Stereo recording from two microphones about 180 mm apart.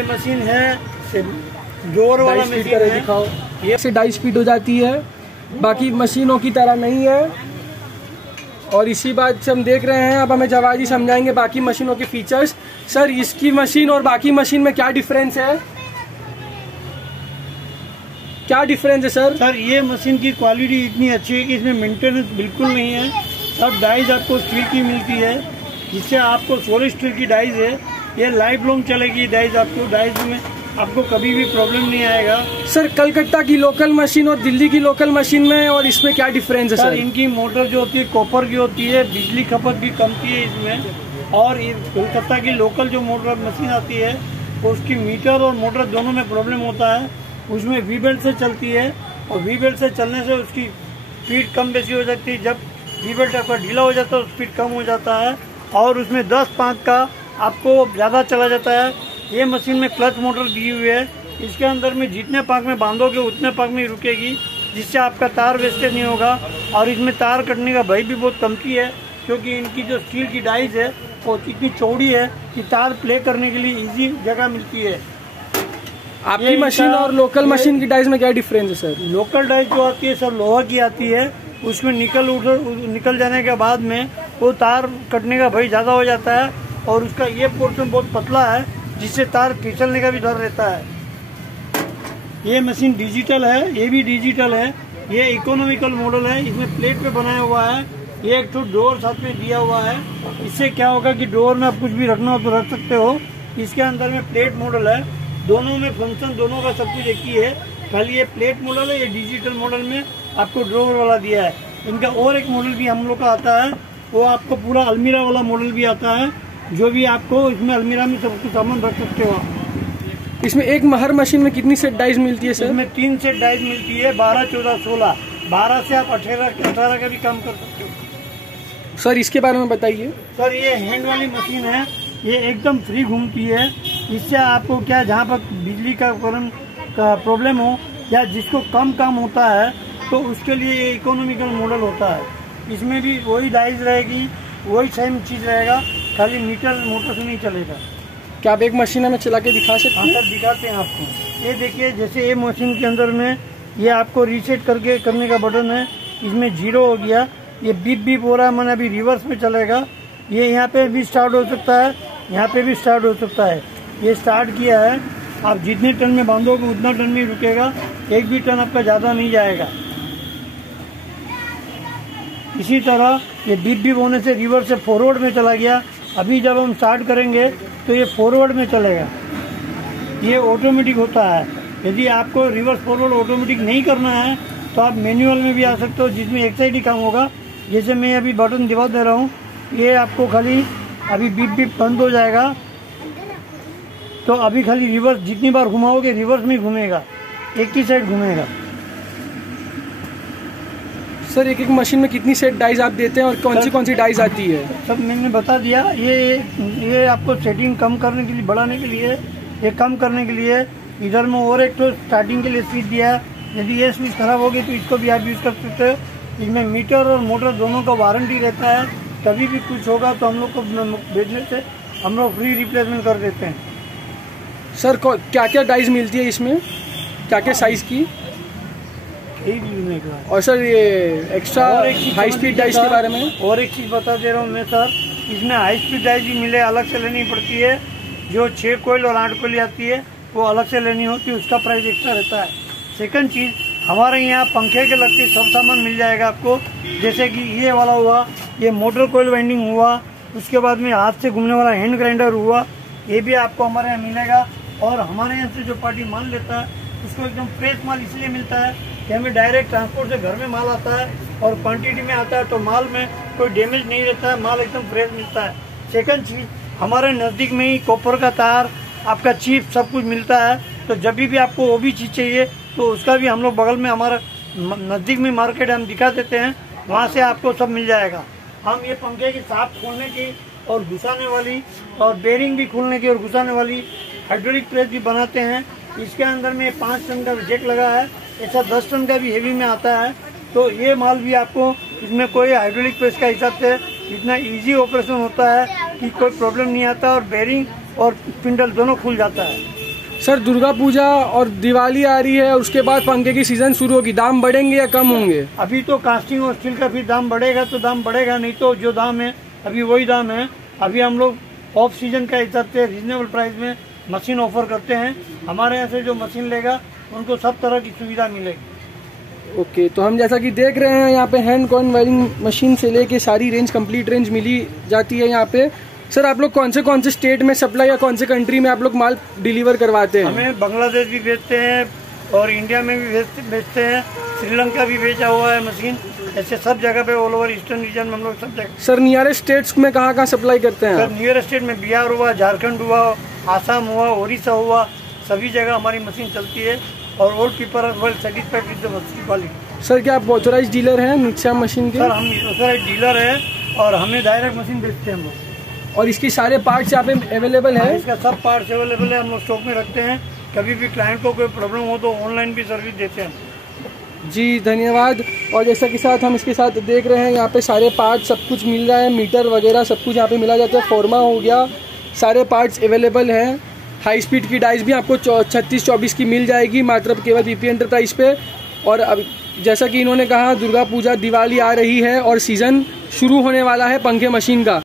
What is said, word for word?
Machine है door वाला machine है, दिखाओ ये से डाई स्पीड हो जाती है, बाकी मशीनों की तरह नहीं है। और इसी बात से हम देख रहे हैं, अब हमें जवाहर जी समझाएंगे बाकी मशीनों के फीचर्स। सर इसकी मशीन और बाकी मशीन में क्या डिफरेंस है, क्या डिफरेंस है सर? सर ये मशीन की क्वालिटी इतनी अच्छी है कि इसमें मेंटेनेंस बिल्कुल नहीं है। सब डाइज आपको स्टील की मिलती है, जिससे आपको सोलर स्टील की डाइज है, ये लाइफ लॉन्ग चलेगी डाइज। आपको डाइज में आपको कभी भी प्रॉब्लम नहीं आएगा। सर कलकत्ता की लोकल मशीन और दिल्ली की लोकल मशीन में और इसमें क्या डिफरेंस है सर? सर इनकी मोटर जो होती है कॉपर की होती है, बिजली खपत भी कम की है इसमें। और कलकत्ता की लोकल जो मोटर मशीन आती है उसकी मीटर और मोटर दोनों में प्रॉब्लम होता है, उसमें वी बेल्ट से चलती है और वी बेल्ट से चलने से उसकी स्पीड कम बेसी हो जाती है। जब वी बेल्ट आपका ढीला हो जाता है तो स्पीड कम हो जाता है और उसमें दस पाँच का आपको ज़्यादा चला जाता है। ये मशीन में क्लच मोटर दी हुई है, इसके अंदर में जितने पाक में बांधोगे उतने पाक में रुकेगी, जिससे आपका तार वेस्टेज नहीं होगा। और इसमें तार कटने का भय भी बहुत कमती है, क्योंकि इनकी जो स्टील की डाइज है वो इतनी चौड़ी है कि तार प्ले करने के लिए इजी जगह मिलती है। आपकी मशीन और लोकल मशीन की डाइज में क्या डिफरेंस है सर? लोकल डाइज जो आती है सर लोहा की आती है, उसमें निकल उठ निकल जाने के बाद में वो तार कटने का भय ज़्यादा हो जाता है और उसका ये पोर्शन बहुत पतला है, जिससे तार फिसलने का भी डर रहता है। ये मशीन डिजिटल है, ये भी डिजिटल है, ये इकोनॉमिकल मॉडल है, इसमें प्लेट पे बनाया हुआ है। ये एक तो डोर साथ में दिया हुआ है, इससे क्या होगा कि डोर में आप कुछ भी रखना हो तो रख सकते हो। इसके अंदर में प्लेट मॉडल है, दोनों में फंक्शन दोनों का सब कुछ एक ही है, खाली ये प्लेट मॉडल है, ये डिजिटल मॉडल में आपको ड्रॉवर वाला दिया है। इनका और एक मॉडल भी हम लोग का आता है, वो आपको पूरा अलमीरा वाला मॉडल भी आता है, जो भी आपको इसमें अलमीरा में सब कुछ सामान रख सकते हो। इसमें एक हर मशीन में कितनी सेट डाइज मिलती है सर? इसमें तीन सेट डाइज मिलती है, बारह चौदह सोलह, बारह से आप अठारह अठारह का भी काम कर सकते हो। सर इसके बारे में बताइए। सर ये हैंड वाली मशीन है, ये एकदम फ्री घूमती है। इससे आपको क्या, जहाँ पर बिजली का का प्रॉब्लम हो या जिसको कम काम होता है तो उसके लिए ये इकोनॉमिकल मॉडल होता है। इसमें भी वही डाइज रहेगी, वही सेम चीज़ रहेगा, खाली मीटर मोटर से नहीं चलेगा। क्या आप एक मशीन में चला के दिखा सकते हैं? हाँ सर दिखाते हैं आपको। ये देखिए, जैसे ये मशीन के अंदर में ये आपको रीसेट करके करने का बटन है, इसमें जीरो हो गया, ये बीप बीप हो रहा है, मैंने अभी रिवर्स में चलेगा। ये यहाँ पे भी स्टार्ट हो सकता है, यहाँ पे भी स्टार्ट हो सकता है। ये स्टार्ट किया है, आप जितने टन में बांधोगे उतना टन में रुकेगा, एक भी टन आपका ज़्यादा नहीं जाएगा। इसी तरह ये बीप बीप होने से रिवर्स से फॉरवर्ड में चला गया। अभी जब हम स्टार्ट करेंगे तो ये फॉरवर्ड में चलेगा, ये ऑटोमेटिक होता है। यदि आपको रिवर्स फॉरवर्ड ऑटोमेटिक नहीं करना है तो आप मैनुअल में भी आ सकते हो, जिसमें एक साइड ही काम होगा। जैसे मैं अभी बटन दबा दे रहा हूँ, ये आपको खाली अभी बीप बीप बंद हो जाएगा, तो अभी खाली रिवर्स, जितनी बार घुमाओगे रिवर्स में घूमेगा, एक ही साइड घूमेगा। सर एक एक मशीन में कितनी सेट डाइज आप देते हैं और कौन सी कौन सी डाइज आती है? सब मैंने बता दिया। ये ये आपको सेटिंग कम करने के लिए, बढ़ाने के लिए, ये कम करने के लिए इधर में और एक तो स्टार्टिंग के लिए स्विच दिया है। यदि ये स्विच खराब होगी तो इसको भी आप यूज़ कर सकते हो। इसमें मीटर और मोटर दोनों का वारंटी रहता है, कभी भी कुछ होगा तो हम लोग को भेजने से हम लोग फ्री रिप्लेसमेंट कर देते हैं। सर क्या क्या डाइज मिलती है इसमें, क्या क्या साइज़ की? और सर ये एक्स्ट्रा हाई स्पीड डाइज के बारे में और एक चीज़ बता दे रहा हूँ मैं सर, इसमें हाई स्पीड डाइज भी मिले, अलग से लेनी पड़ती है। जो छः कोयल और आठ कोयल आती है वो अलग से लेनी होती है, उसका प्राइस एक्स्ट्रा रहता है। सेकंड चीज़, हमारे यहाँ पंखे के लगते सब सामान मिल जाएगा आपको। जैसे कि ये वाला हुआ, ये मोटर कोयल वाइंडिंग हुआ, उसके बाद में हाथ से घूमने वाला हैंड ग्राइंडर हुआ, ये भी आपको हमारे यहाँ मिलेगा। और हमारे यहाँ से जो पार्टी माल लेता है उसको एकदम फ्रेश माल इसलिए मिलता है कि हमें डायरेक्ट ट्रांसपोर्ट से घर में माल आता है और क्वांटिटी में आता है, तो माल में कोई डैमेज नहीं रहता है, माल एकदम फ्रेश मिलता है। सेकंड चीज़, हमारे नज़दीक में ही कॉपर का तार, आपका चिप सब कुछ मिलता है। तो जब भी आपको वो भी चीज़ चाहिए तो उसका भी हम लोग बगल में, हमारा नज़दीक में मार्केट हम दिखा देते हैं, वहाँ से आपको सब मिल जाएगा। हम ये पंखे की साफ खोलने की और घुसाने वाली और बेरिंग भी खोलने की और घुसाने वाली हाइड्रोलिक प्रेस भी बनाते हैं। इसके अंदर में पाँच टन का जैक लगा है, ऐसा दस टन का भी हेवी में आता है। तो ये माल भी आपको, इसमें कोई हाइड्रोलिक प्रेस का हिसाब से इतना इजी ऑपरेशन होता है कि कोई प्रॉब्लम नहीं आता और बेरिंग और स्पिंडल दोनों खुल जाता है। सर दुर्गा पूजा और दिवाली आ रही है, उसके बाद पंखे की सीजन शुरू होगी, दाम बढ़ेंगे या कम होंगे? अभी तो कास्टिंग और स्टील का फिर दाम बढ़ेगा तो दाम बढ़ेगा, नहीं तो जो दाम है अभी वही दाम है। अभी हम लोग ऑफ सीजन का हिसाब से रीजनेबल प्राइस में मशीन ऑफर करते हैं। हमारे यहाँ से जो मशीन लेगा उनको सब तरह की सुविधा मिलेगी। ओके okay, तो हम जैसा कि देख रहे हैं यहाँ पे हैंड कॉइन वायरिंग मशीन से लेके सारी रेंज, कंप्लीट रेंज मिली जाती है यहाँ पे। सर आप लोग कौन से कौन से स्टेट में सप्लाई या कौन से कंट्री में आप लोग माल डिलीवर करवाते हैं? हमें बांग्लादेश भी भेजते हैं और इंडिया में भी भेजते हैं, श्रीलंका भी भेजा हुआ है मशीन, ऐसे सब जगह पे ऑल ओवर ईस्टर्न रीजन में हम लोग सब जगह। सर नियरेस्ट स्टेट्स में कहाँ कहाँ सप्लाई करते हैं? सर नियरेस्ट स्टेट में बिहार हुआ, झारखंड हुआ, आसाम हुआ, ओडिशा हुआ, सभी जगह हमारी मशीन चलती है और all people are well satisfied with the machine quality. Sir क्या आप ऑथोराइज डीलर हैं नित्श्याम मशीन के? सर हम ऑथोराइज डीलर हैं और हमें डायरेक्ट मशीन बेचते हैं हम लोग। और इसकी सारे पार्ट्स यहाँ पे अवेलेबल है? इसका सब पार्ट्स अवेलेबल है, हम लोग स्टॉक में रखते हैं। कभी भी क्लाइंट को कोई प्रॉब्लम हो तो ऑनलाइन भी सर्विस देते हैं। जी धन्यवाद। और जैसा कि साथ हम इसके साथ देख रहे हैं यहाँ पे सारे पार्ट सब कुछ मिल रहा है, मीटर वगैरह सब कुछ यहाँ पे मिला जाता है, फॉर्मा हो गया, सारे पार्ट्स अवेलेबल हैं। हाई स्पीड की डाइस भी आपको छत्तीस चौबीस की मिल जाएगी मात्र केवल पीपी एंटरप्राइज पे। और अब जैसा कि इन्होंने कहा दुर्गा पूजा दिवाली आ रही है और सीज़न शुरू होने वाला है पंखे मशीन का,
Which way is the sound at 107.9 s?
40° right (ahead or behind).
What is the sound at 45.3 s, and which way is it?
Speech, 40° right (ahead or behind).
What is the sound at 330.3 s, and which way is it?
Speech, 15° right (ahead or behind).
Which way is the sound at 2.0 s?
45° right (ahead or behind).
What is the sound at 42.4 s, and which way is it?
Speech, 40° right (ahead or behind).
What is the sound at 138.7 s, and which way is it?
Speech, 25° right (ahead or behind).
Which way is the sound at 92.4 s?
40° right (ahead or behind).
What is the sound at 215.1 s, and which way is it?
Speech, 20° right (ahead or behind).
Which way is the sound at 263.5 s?
30° right (ahead or behind).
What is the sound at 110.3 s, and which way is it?
Speech, 35° right (ahead or behind).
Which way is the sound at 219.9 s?
30° right (ahead or behind).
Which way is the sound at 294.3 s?
10° right (ahead or behind).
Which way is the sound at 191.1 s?
20° right (ahead or behind).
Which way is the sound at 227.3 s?
Centre (ahead or behind).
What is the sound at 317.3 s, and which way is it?
Speech, 15° right (ahead or behind).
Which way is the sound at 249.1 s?
Centre (ahead or behind).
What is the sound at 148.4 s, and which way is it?
Speech, centre (ahead or behind).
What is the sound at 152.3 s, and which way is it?
Speech, 20° right (ahead or behind).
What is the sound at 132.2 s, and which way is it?
A man's voice, 30° right (ahead or behind).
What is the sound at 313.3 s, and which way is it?
Speech, 10° right (ahead or behind).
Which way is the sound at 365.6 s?
10° right (ahead or behind).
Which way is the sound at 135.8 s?
25° right (ahead or behind).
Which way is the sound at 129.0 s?
Centre (ahead or behind).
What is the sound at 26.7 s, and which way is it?
Speech, 45° right (ahead or behind).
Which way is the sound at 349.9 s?
Centre (ahead or behind).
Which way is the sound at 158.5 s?
25° right (ahead or behind).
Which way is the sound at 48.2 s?
35° right (ahead or behind).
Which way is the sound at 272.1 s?
5° right (ahead or behind).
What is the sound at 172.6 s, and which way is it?
Speech, 40° right (ahead or behind).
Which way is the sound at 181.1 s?
35° right (ahead or behind).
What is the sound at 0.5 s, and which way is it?
Speech, 60° right (ahead or behind).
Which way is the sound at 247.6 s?
25° right (ahead or behind).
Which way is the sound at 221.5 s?
25° right (ahead or behind).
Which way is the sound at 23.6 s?
40° right (ahead or behind).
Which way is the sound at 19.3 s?
45° right (ahead or behind).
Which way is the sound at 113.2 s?
40° right (ahead or behind).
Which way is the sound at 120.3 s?
Centre (ahead or behind).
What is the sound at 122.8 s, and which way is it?
A man's voice, 30° right (ahead or behind).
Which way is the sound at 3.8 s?
Centre (ahead or behind).